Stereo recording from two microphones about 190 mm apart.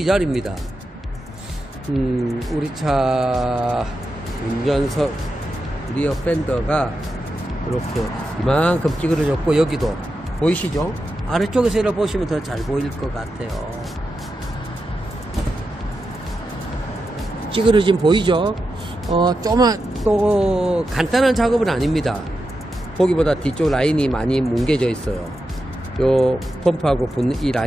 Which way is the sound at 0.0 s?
Centre (ahead or behind).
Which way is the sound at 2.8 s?
Centre (ahead or behind).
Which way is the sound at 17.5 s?
25° right (ahead or behind).